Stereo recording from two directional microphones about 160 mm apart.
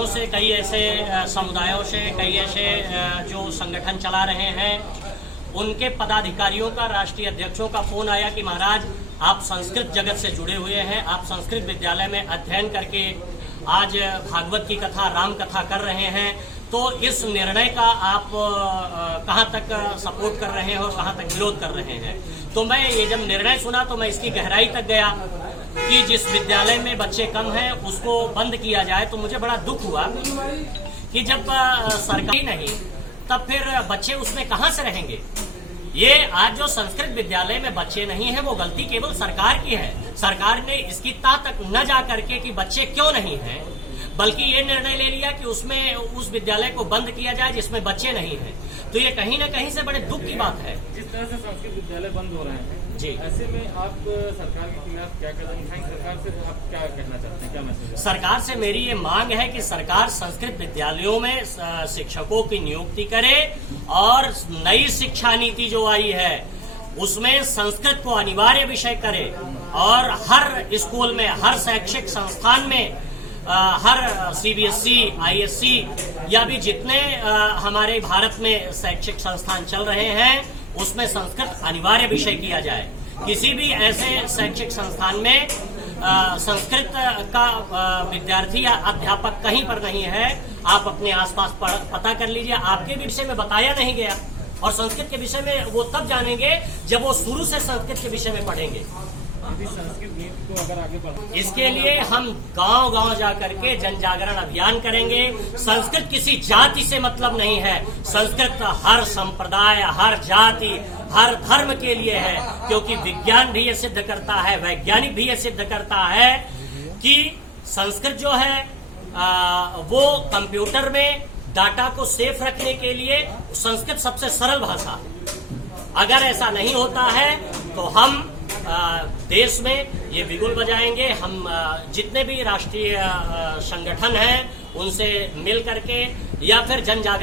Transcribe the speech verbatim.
से कई ऐसे समुदायों से कई ऐसे जो संगठन चला रहे हैं उनके पदाधिकारियों का, राष्ट्रीय अध्यक्षों का फोन आया कि महाराज आप संस्कृत जगत से जुड़े हुए हैं, आप संस्कृत विद्यालय में अध्ययन करके आज भागवत की कथा, राम कथा कर रहे हैं, तो इस निर्णय का आप कहां तक सपोर्ट कर रहे हैं और कहां तक विरोध कर रहे हैं। तो मैं ये जब निर्णय सुना तो मैं इसकी गहराई तक गया कि जिस विद्यालय में बच्चे कम हैं उसको बंद किया जाए। तो मुझे बड़ा दुख हुआ कि जब सरकारी नहीं तब फिर बच्चे उसमें कहां से रहेंगे। ये आज जो संस्कृत विद्यालय में बच्चे नहीं हैं वो गलती केवल सरकार की है। सरकार ने इसकी ता तक न जा करके कि बच्चे क्यों नहीं हैं, बल्कि ये निर्णय ले लिया कि उसमें उस विद्यालय को बंद किया जाए जिसमें बच्चे नहीं हैं। तो ये कहीं ना कहीं से बड़े दुख की बात है। जिस तरह से संस्कृत विद्यालय बंद हो रहे हैं जी, ऐसे में आप सरकार के खिलाफ क्या कदम उठाएंगे? सरकार से आप क्या कहना चाहते हैं, क्या मैसेज? सरकार से मेरी ये मांग है कि सरकार संस्कृत विद्यालयों में शिक्षकों की नियुक्ति करे और नई शिक्षा नीति जो आई है उसमें संस्कृत को अनिवार्य विषय करे और हर स्कूल में, हर शैक्षिक संस्थान में, आ, हर सीबीएसई, आईएससी या भी जितने आ, हमारे भारत में शैक्षिक संस्थान चल रहे हैं उसमें संस्कृत अनिवार्य विषय किया जाए। किसी भी ऐसे शैक्षिक संस्थान में आ, संस्कृत का आ, विद्यार्थी या अध्यापक कहीं पर नहीं है। आप अपने आसपास पता कर लीजिए, आपके विषय में बताया नहीं गया। और संस्कृत के विषय में वो तब जानेंगे जब वो शुरू से संस्कृत के विषय में पढ़ेंगे। संस्कृत नीति को अगर आगे बढ़ाएं, इसके लिए हम गांव गांव जाकर के जन जागरण अभियान करेंगे। संस्कृत किसी जाति से मतलब नहीं है, संस्कृत हर संप्रदाय, हर जाति, हर धर्म के लिए है, क्योंकि विज्ञान भी ये सिद्ध करता है, वैज्ञानिक भी ये सिद्ध करता है कि संस्कृत जो है आ, वो कंप्यूटर में डाटा को सेफ रखने के लिए संस्कृत सबसे सरल भाषा है। अगर ऐसा नहीं होता है तो हम आ, देश में ये बिगुल बजाएंगे। हम आ, जितने भी राष्ट्रीय संगठन हैं उनसे मिल करके या फिर जन जागरण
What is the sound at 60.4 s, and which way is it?
Speech, 10° right (ahead or behind).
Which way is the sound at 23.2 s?
10° right (ahead or behind).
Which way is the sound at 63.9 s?
20° right (ahead or behind).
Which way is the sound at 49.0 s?
10° right (ahead or behind).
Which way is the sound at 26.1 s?
10° right (ahead or behind).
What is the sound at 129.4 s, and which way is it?
Speech, 15° right (ahead or behind).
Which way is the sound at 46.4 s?
15° right (ahead or behind).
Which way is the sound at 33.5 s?
10° right (ahead or behind).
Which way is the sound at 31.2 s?
10° right (ahead or behind).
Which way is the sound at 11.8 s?
10° right (ahead or behind).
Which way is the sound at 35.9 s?
10° right (ahead or behind).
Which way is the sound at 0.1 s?
10° right (ahead or behind).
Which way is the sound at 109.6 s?
15° right (ahead or behind).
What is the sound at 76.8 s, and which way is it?
Speech, 15° right (ahead or behind).